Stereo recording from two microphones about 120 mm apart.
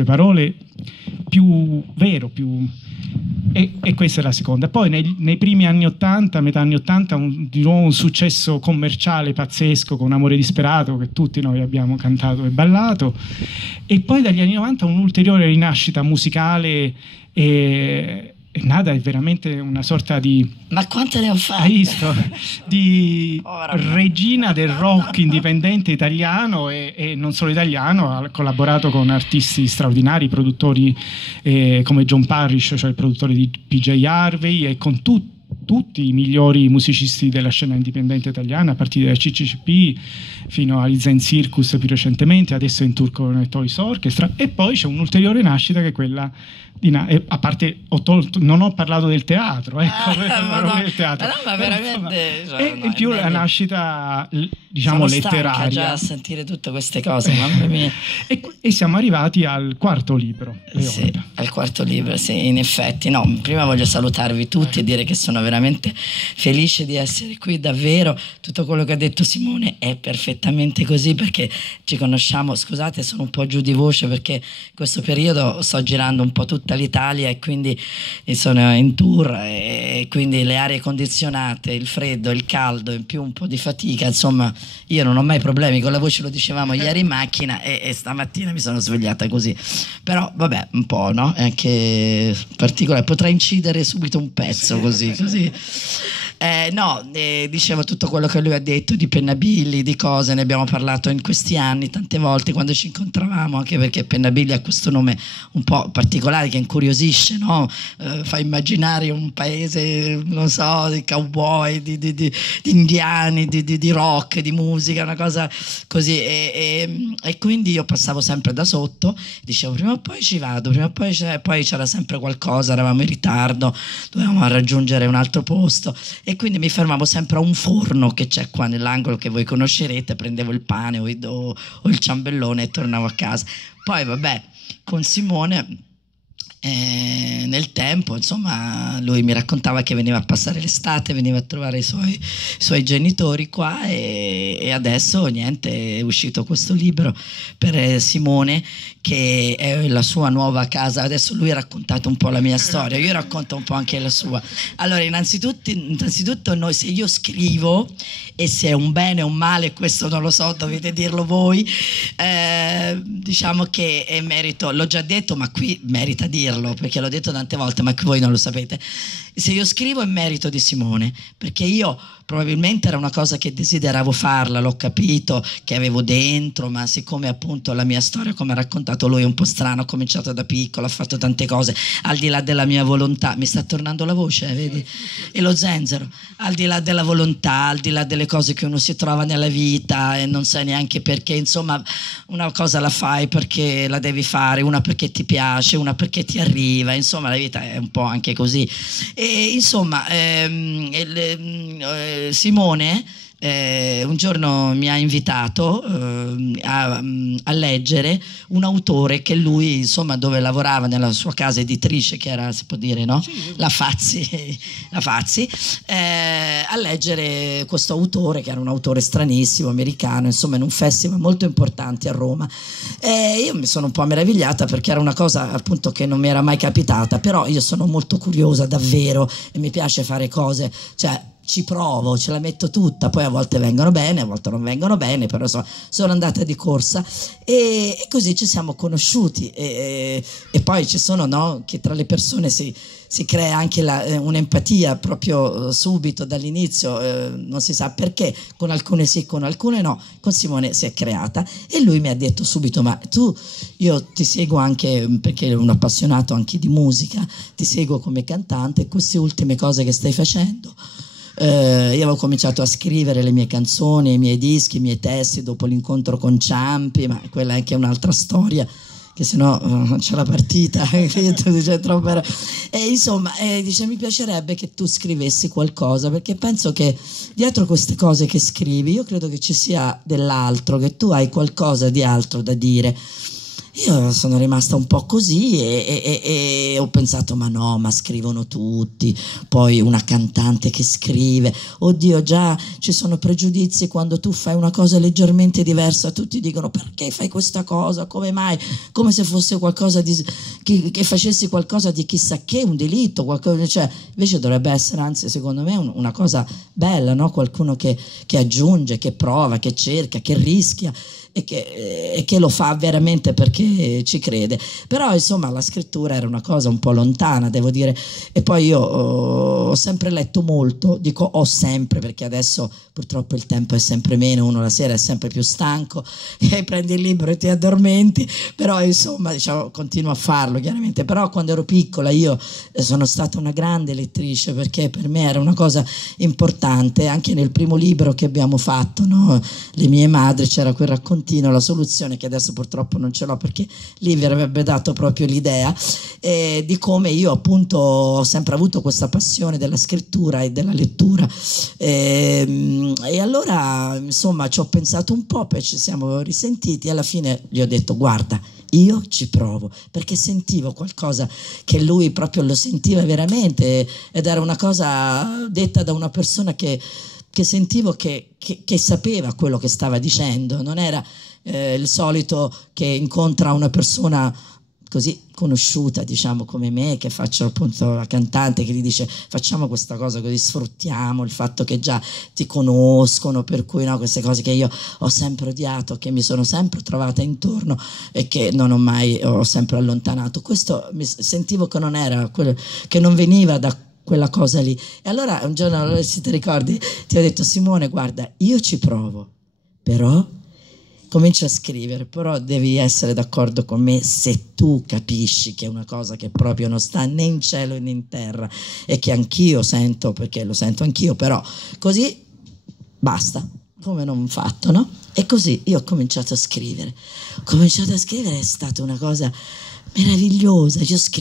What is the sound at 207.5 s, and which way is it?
Speech, 40° right (ahead or behind).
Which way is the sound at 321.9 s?
50° right (ahead or behind).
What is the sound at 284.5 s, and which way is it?
Speech, 50° right (ahead or behind).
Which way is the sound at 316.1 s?
40° right (ahead or behind).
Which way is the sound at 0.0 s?
50° right (ahead or behind).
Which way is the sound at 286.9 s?
45° right (ahead or behind).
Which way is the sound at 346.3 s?
35° right (ahead or behind).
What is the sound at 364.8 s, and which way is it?
Speech, 35° right (ahead or behind).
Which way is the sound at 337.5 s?
45° right (ahead or behind).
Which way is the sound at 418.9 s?
50° right (ahead or behind).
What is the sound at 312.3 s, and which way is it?
Speech, 50° right (ahead or behind).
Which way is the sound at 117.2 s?
40° right (ahead or behind).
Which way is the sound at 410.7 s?
50° right (ahead or behind).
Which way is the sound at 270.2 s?
50° right (ahead or behind).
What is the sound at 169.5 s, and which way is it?
A man's voice, 40° right (ahead or behind).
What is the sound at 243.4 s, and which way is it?
Speech, 30° right (ahead or behind).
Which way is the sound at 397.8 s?
40° right (ahead or behind).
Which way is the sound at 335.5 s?
50° right (ahead or behind).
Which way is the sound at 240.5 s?
45° right (ahead or behind).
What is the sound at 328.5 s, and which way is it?
Speech, 45° right (ahead or behind).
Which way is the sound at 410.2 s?
35° right (ahead or behind).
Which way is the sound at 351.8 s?
30° right (ahead or behind).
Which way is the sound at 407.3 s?
45° right (ahead or behind).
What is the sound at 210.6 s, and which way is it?
Speech, 40° right (ahead or behind).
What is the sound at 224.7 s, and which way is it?
Speech, 35° right (ahead or behind).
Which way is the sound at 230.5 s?
50° right (ahead or behind).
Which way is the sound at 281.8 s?
30° right (ahead or behind).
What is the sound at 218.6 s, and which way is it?
Speech, 30° right (ahead or behind).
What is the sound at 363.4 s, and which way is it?
Speech, 50° right (ahead or behind).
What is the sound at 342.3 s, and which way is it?
Speech, 35° right (ahead or behind).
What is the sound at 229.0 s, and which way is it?
Speech, 30° right (ahead or behind).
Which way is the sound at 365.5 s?
50° right (ahead or behind).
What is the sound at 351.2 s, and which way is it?
Speech, 50° right (ahead or behind).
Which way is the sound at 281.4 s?
45° right (ahead or behind).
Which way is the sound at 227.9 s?
50° right (ahead or behind).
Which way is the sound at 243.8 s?
45° right (ahead or behind).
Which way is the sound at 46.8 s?
50° right (ahead or behind).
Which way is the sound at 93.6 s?
40° right (ahead or behind).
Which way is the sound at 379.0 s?
50° right (ahead or behind).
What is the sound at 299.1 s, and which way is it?
Speech, 55° right (ahead or behind).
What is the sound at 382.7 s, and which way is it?
Speech, 55° right (ahead or behind).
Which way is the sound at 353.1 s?
30° right (ahead or behind).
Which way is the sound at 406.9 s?
30° right (ahead or behind).